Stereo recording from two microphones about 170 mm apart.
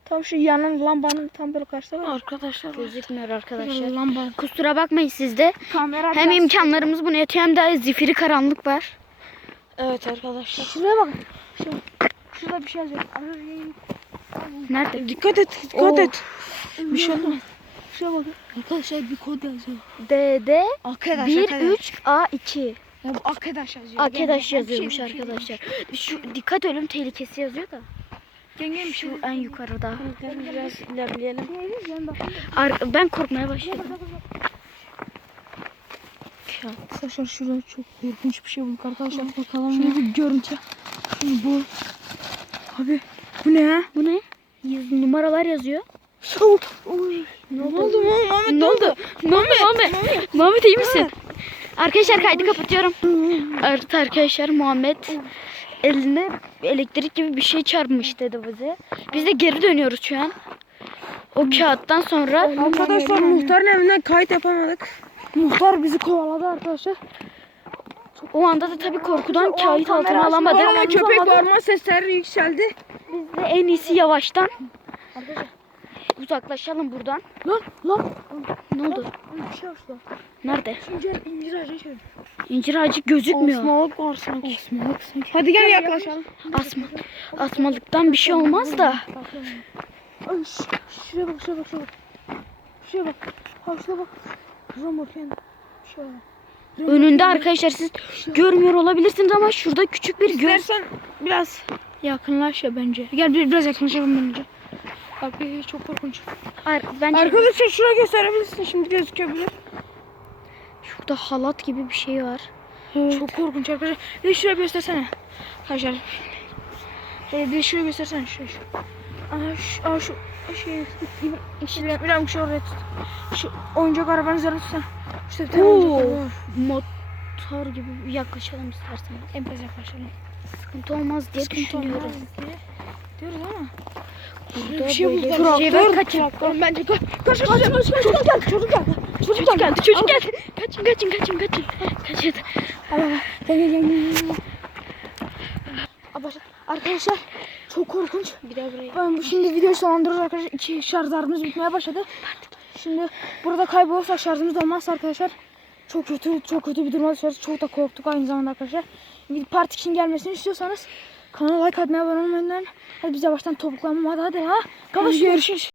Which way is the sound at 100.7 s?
25° left (ahead or behind).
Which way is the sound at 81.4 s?
50° left (ahead or behind).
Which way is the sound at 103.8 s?
55° right (ahead or behind).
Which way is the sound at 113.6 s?
30° right (ahead or behind).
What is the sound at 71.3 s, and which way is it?
Speech, 55° left (ahead or behind).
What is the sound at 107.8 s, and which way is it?
Speech, 15° left (ahead or behind).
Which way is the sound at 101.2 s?
20° right (ahead or behind).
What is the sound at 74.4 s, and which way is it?
Speech, 10° left (ahead or behind).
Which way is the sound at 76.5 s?
15° right (ahead or behind).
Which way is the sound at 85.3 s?
40° left (ahead or behind).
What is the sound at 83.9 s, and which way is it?
Speech, 35° left (ahead or behind).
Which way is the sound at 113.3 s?
10° right (ahead or behind).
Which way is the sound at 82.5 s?
10° right (ahead or behind).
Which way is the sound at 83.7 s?
50° left (ahead or behind).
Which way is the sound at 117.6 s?
45° right (ahead or behind).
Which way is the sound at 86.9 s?
10° right (ahead or behind).